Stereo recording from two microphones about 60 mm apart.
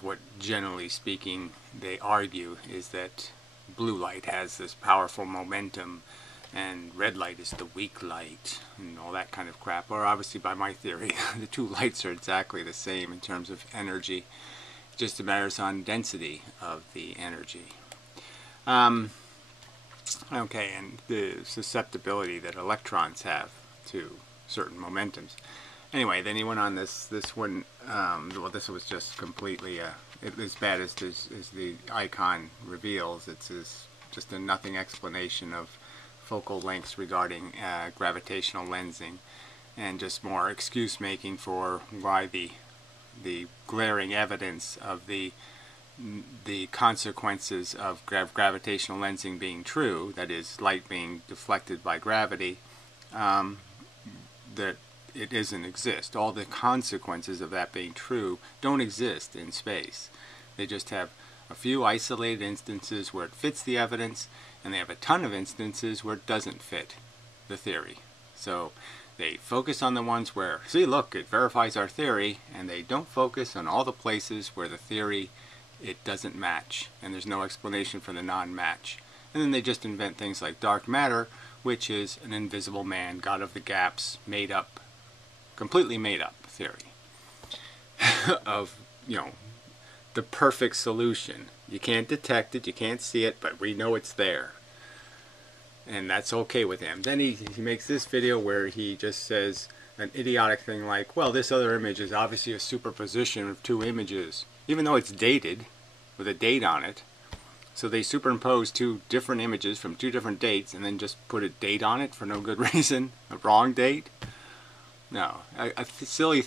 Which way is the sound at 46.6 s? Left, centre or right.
Centre.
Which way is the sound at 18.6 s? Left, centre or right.
Centre.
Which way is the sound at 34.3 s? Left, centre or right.
Centre.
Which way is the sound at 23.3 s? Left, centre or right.
Centre.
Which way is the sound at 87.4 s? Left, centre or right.
Centre.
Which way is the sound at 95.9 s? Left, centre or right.
Centre.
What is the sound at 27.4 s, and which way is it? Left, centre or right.
Speech, centre.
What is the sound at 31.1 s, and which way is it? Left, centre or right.
Speech, left.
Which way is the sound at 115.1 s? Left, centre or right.
Centre.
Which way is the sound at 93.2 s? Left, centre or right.
Centre.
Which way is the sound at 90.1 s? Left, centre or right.
Centre.